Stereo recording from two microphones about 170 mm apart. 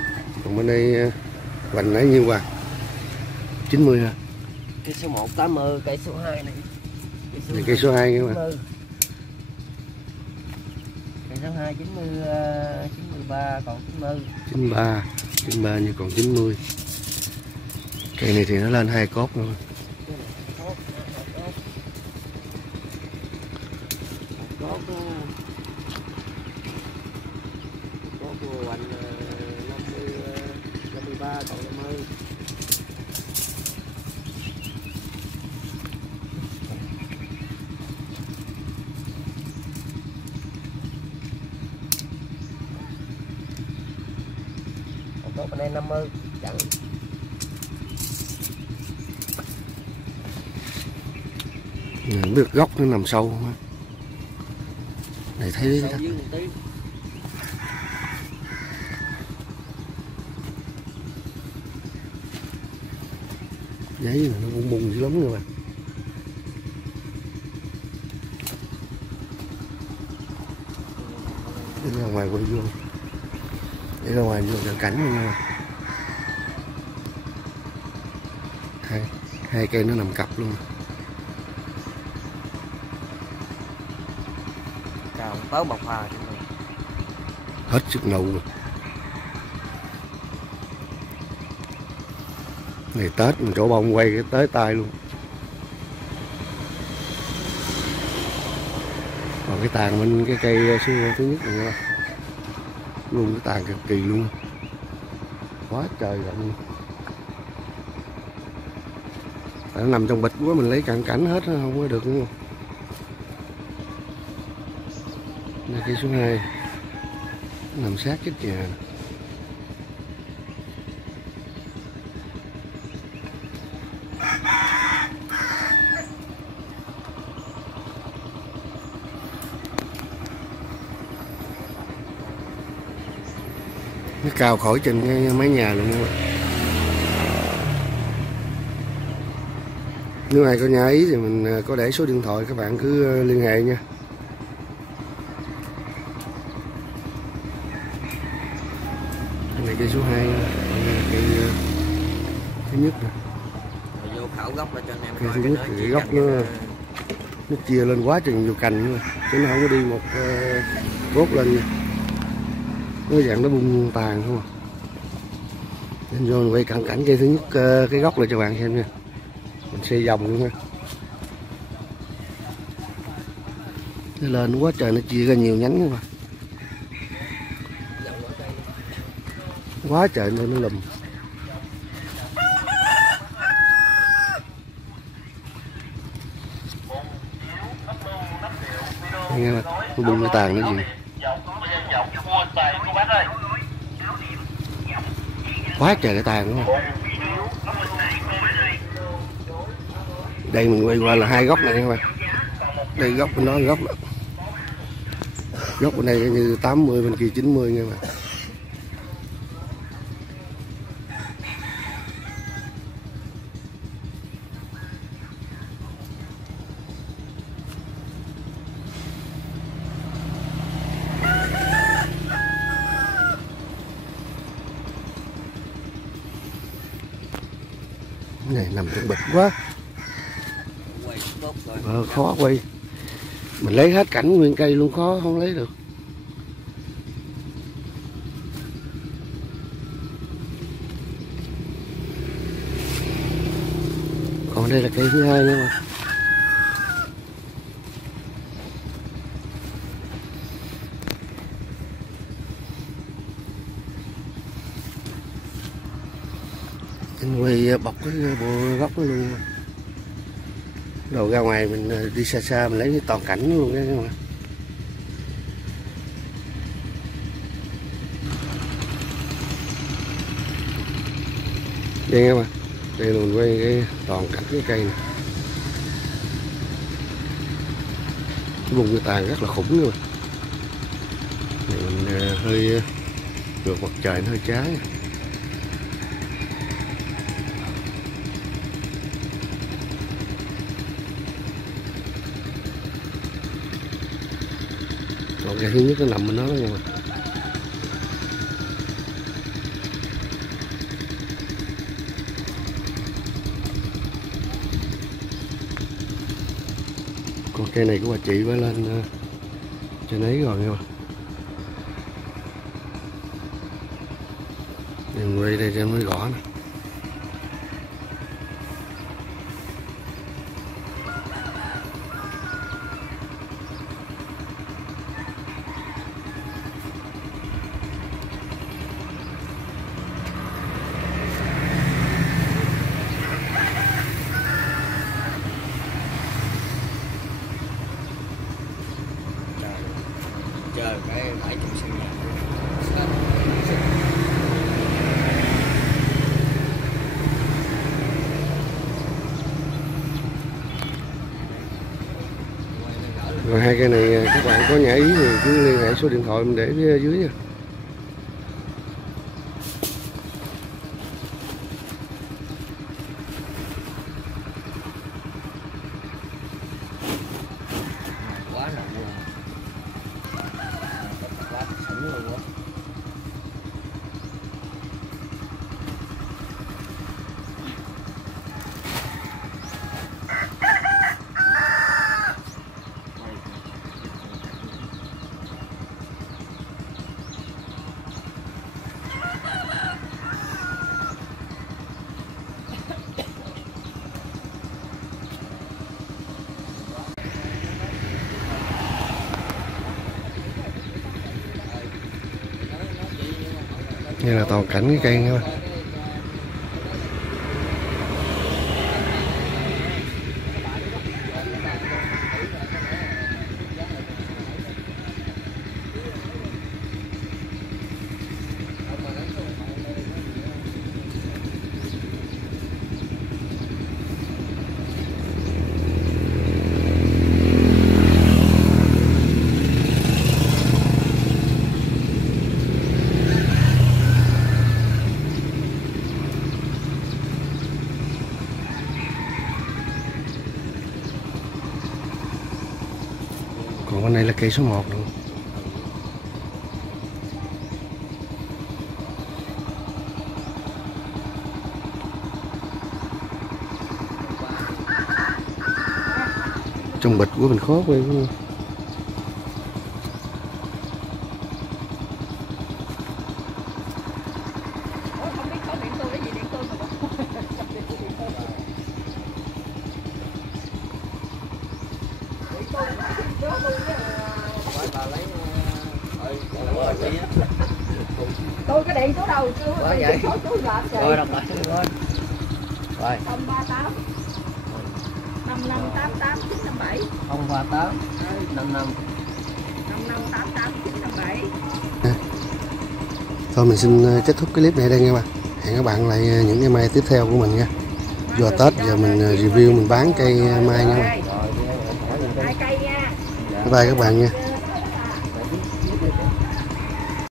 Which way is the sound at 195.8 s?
Centre (ahead or behind).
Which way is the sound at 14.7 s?
10° right (ahead or behind).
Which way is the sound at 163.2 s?
5° left (ahead or behind).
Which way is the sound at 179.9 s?
15° right (ahead or behind).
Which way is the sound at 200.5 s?
5° right (ahead or behind).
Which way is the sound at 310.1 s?
10° right (ahead or behind).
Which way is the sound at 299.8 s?
90° left.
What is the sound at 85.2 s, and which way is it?
Speech, 15° left (ahead or behind).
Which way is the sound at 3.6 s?
5° right (ahead or behind).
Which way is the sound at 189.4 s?
5° right (ahead or behind).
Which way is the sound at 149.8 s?
10° right (ahead or behind).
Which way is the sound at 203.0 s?
5° right (ahead or behind).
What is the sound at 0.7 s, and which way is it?
Speech, 5° right (ahead or behind).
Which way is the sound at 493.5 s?
Centre (ahead or behind).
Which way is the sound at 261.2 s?
5° right (ahead or behind).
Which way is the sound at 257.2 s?
5° right (ahead or behind).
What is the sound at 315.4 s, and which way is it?
Speech, 5° right (ahead or behind).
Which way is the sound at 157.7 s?
5° right (ahead or behind).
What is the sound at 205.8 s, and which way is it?
Speech, 5° right (ahead or behind).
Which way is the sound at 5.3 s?
50° left (ahead or behind).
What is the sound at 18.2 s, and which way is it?
Speech, centre (ahead or behind).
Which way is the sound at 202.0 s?
60° right (ahead or behind).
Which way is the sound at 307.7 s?
10° right (ahead or behind).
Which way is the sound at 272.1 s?
5° right (ahead or behind).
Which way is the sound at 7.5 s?
10° right (ahead or behind).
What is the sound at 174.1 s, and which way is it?
Speech, 5° right (ahead or behind).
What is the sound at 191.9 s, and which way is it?
Vehicle, 45° right (ahead or behind).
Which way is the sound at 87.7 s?
5° right (ahead or behind).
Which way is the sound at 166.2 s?
15° right (ahead or behind).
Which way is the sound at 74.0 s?
10° right (ahead or behind).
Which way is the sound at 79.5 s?
5° right (ahead or behind).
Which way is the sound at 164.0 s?
5° right (ahead or behind).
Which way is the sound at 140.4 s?
5° right (ahead or behind).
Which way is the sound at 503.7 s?
Centre (ahead or behind).